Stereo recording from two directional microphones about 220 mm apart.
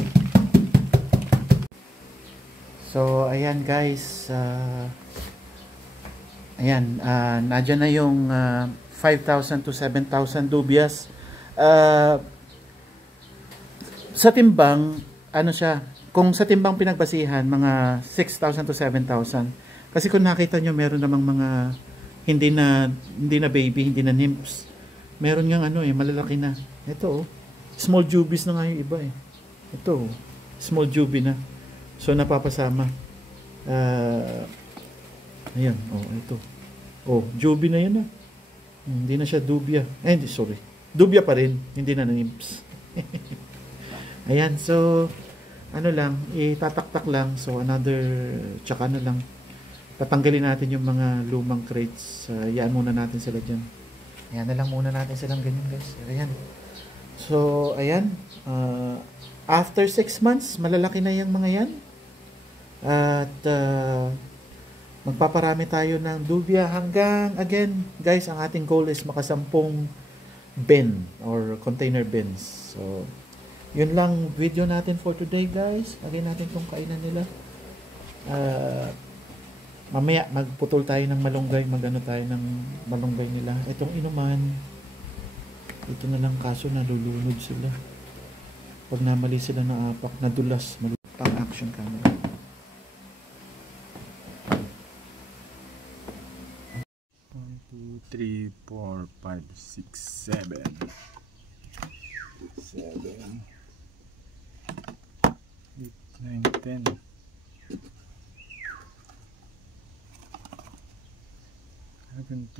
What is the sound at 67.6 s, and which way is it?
Speech, 15° right (ahead or behind).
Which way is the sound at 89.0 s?
30° right (ahead or behind).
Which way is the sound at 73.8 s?
15° right (ahead or behind).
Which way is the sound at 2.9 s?
5° right (ahead or behind).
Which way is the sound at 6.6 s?
10° right (ahead or behind).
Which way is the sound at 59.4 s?
15° right (ahead or behind).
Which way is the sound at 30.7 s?
20° right (ahead or behind).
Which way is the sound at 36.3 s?
20° right (ahead or behind).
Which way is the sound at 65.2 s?
15° right (ahead or behind).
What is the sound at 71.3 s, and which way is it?
Speech, 15° right (ahead or behind).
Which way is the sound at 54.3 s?
5° right (ahead or behind).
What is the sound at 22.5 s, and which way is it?
A man's voice, 20° right (ahead or behind).